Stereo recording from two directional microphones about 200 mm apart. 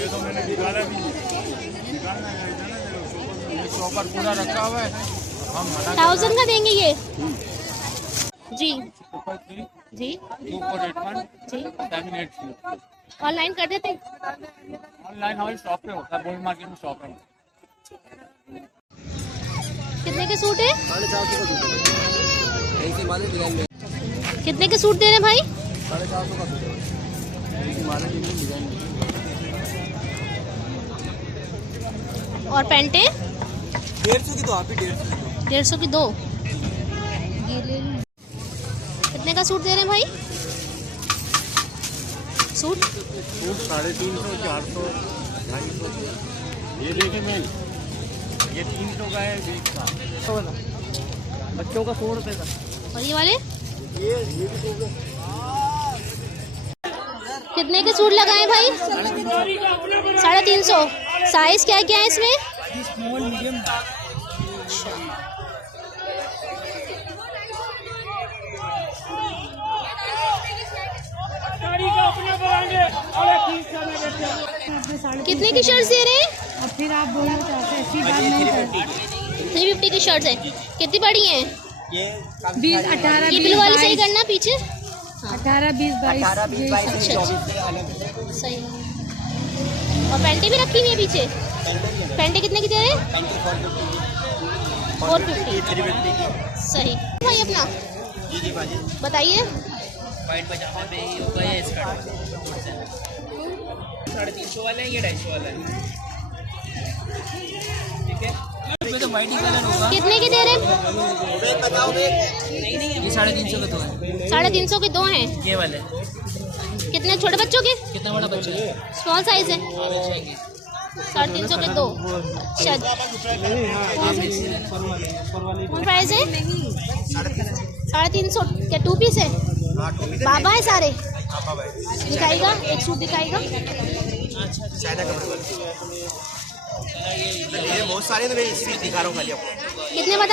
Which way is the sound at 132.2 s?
20° left (ahead or behind).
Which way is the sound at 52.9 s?
10° left (ahead or behind).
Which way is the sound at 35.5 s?
15° left (ahead or behind).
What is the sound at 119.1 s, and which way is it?
Speech, centre (ahead or behind).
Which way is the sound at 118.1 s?
25° right (ahead or behind).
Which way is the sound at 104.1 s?
50° right (ahead or behind).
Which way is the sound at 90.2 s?
Centre (ahead or behind).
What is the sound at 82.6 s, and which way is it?
Speech, 50° right (ahead or behind).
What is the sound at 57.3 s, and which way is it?
A woman's voice, 5° right (ahead or behind).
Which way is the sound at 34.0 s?
15° right (ahead or behind).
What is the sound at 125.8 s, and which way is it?
A woman's voice, 10° left (ahead or behind).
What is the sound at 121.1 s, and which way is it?
Speech, 5° left (ahead or behind).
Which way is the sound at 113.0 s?
20° right (ahead or behind).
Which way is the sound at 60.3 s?
5° left (ahead or behind).